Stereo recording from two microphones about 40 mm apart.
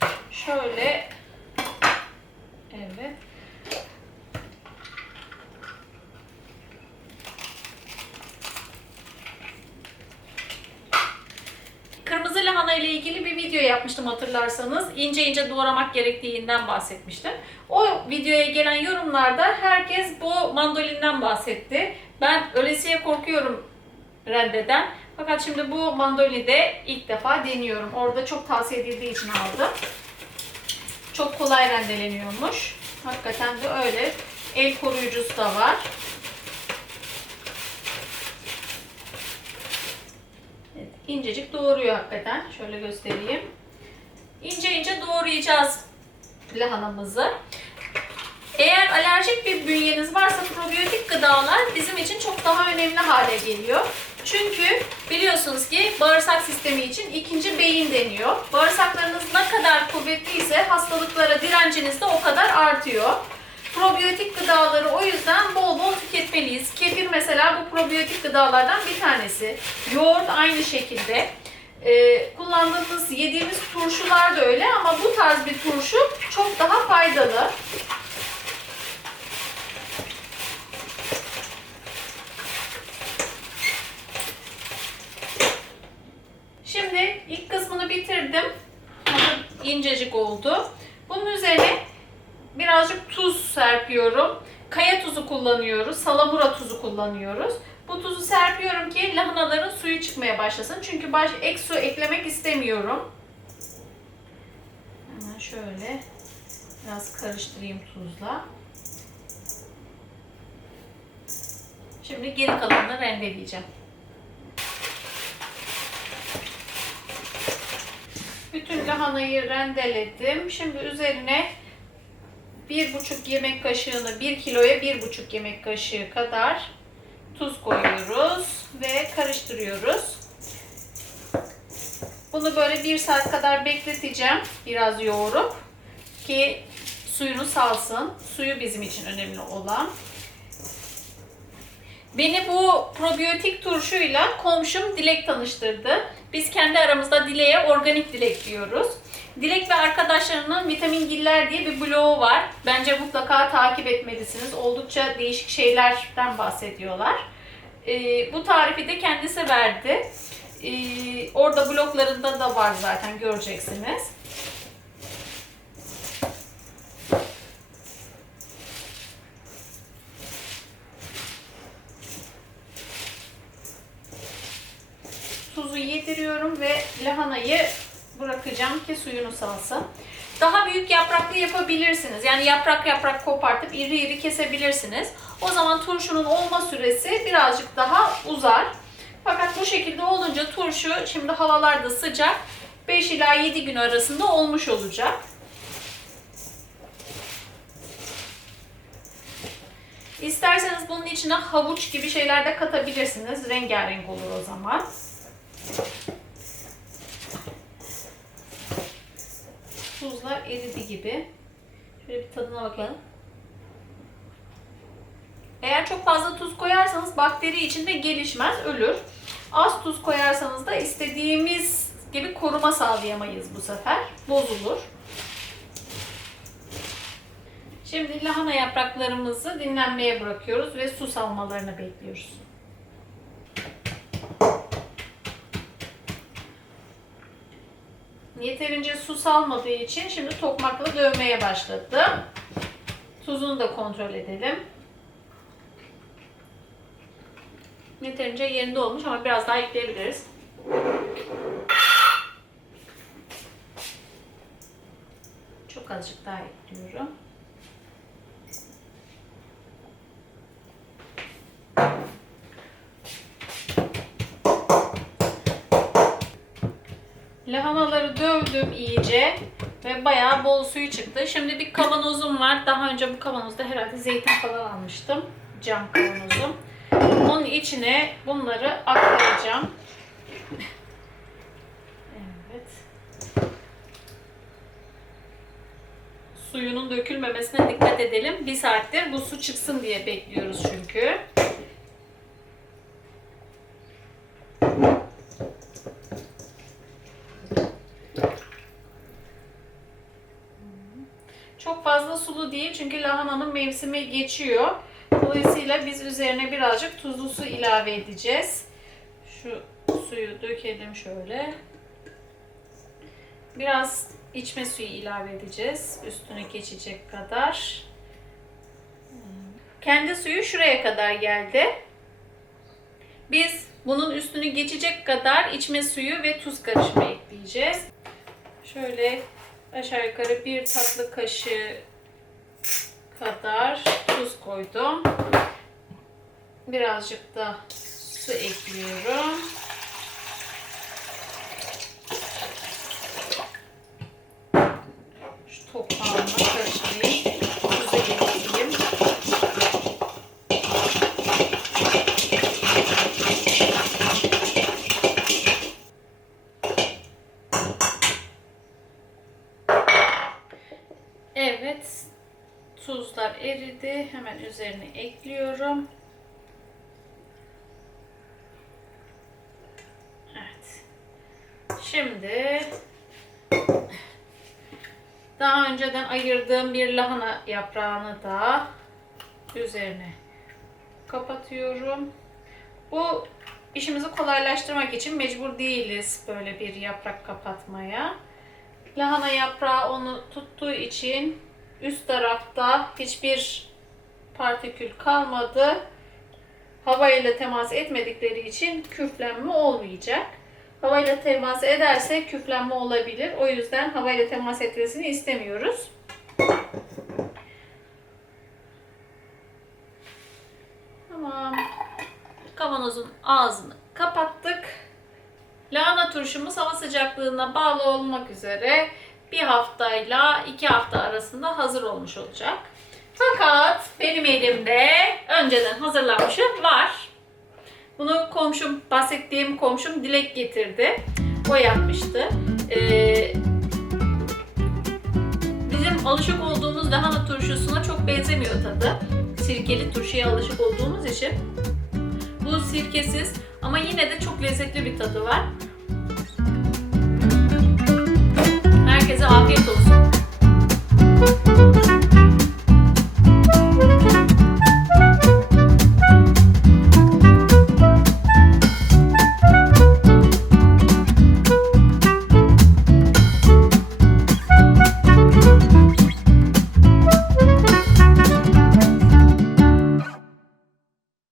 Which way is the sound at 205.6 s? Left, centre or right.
Centre.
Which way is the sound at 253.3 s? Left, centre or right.
Centre.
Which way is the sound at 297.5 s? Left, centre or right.
Centre.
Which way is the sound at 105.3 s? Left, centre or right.
Centre.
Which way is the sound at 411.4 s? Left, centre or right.
Centre.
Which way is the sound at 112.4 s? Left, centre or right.
Centre.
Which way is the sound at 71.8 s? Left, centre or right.
Centre.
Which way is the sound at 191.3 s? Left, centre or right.
Left.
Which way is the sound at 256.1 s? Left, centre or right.
Centre.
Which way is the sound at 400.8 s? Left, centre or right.
Centre.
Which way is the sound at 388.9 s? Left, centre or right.
Centre.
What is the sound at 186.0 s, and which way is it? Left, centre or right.
A woman's voice, centre.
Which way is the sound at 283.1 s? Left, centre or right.
Centre.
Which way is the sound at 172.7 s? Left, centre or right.
Centre.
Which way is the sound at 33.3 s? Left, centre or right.
Centre.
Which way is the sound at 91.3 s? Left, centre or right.
Centre.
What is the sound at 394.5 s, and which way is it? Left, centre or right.
Speech, centre.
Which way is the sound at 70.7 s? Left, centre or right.
Centre.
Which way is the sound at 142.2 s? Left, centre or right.
Centre.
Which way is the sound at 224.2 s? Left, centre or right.
Centre.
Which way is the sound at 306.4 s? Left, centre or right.
Centre.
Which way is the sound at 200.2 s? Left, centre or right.
Centre.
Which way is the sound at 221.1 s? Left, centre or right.
Left.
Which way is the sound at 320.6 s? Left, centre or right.
Centre.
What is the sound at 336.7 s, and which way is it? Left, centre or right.
Speech, centre.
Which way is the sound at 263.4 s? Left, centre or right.
Centre.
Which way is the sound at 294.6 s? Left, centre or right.
Centre.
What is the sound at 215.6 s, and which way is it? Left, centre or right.
A woman's voice, centre.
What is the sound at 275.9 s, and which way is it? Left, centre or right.
Speech, centre.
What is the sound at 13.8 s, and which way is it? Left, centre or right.
A woman's voice, centre.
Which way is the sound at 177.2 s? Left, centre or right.
Centre.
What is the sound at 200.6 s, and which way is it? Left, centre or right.
A woman's voice, centre.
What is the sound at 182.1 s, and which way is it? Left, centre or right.
A woman's voice, centre.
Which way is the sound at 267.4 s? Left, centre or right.
Centre.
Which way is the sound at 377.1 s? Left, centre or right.
Centre.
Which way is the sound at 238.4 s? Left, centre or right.
Centre.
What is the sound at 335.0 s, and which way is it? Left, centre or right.
Speech, left.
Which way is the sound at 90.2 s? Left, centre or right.
Centre.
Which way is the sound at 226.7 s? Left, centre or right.
Centre.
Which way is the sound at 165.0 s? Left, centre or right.
Centre.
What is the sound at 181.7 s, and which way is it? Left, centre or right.
A woman's voice, left.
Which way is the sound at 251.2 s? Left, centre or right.
Centre.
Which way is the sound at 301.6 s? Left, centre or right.
Centre.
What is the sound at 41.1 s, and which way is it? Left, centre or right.
A woman's voice, centre.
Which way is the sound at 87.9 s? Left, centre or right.
Centre.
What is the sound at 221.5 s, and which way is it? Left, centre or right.
A woman's voice, centre.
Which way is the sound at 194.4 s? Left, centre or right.
Centre.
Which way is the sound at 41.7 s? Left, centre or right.
Centre.